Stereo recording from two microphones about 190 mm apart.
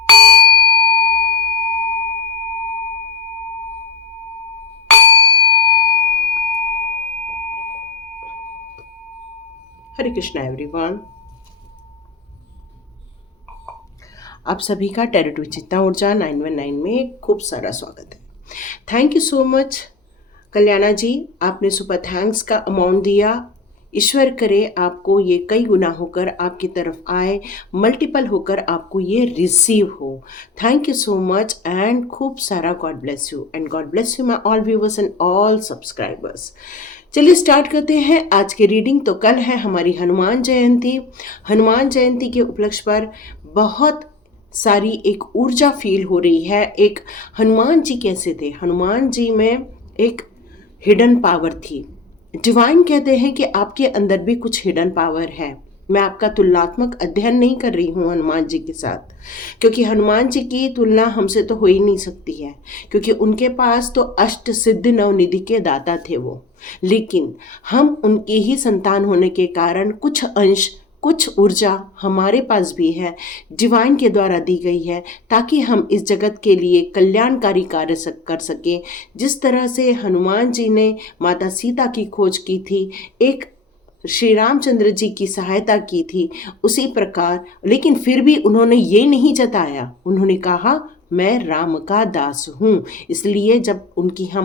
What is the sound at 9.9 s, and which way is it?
Speech, 45° left (ahead or behind).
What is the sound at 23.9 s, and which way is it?
Speech, 50° left (ahead or behind).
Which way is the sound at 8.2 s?
45° left (ahead or behind).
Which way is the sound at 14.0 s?
20° left (ahead or behind).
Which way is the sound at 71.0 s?
45° left (ahead or behind).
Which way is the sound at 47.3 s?
45° left (ahead or behind).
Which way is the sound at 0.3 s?
60° left (ahead or behind).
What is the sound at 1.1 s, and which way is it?
Bell, 55° left (ahead or behind).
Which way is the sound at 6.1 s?
55° left (ahead or behind).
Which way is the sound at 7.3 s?
5° left (ahead or behind).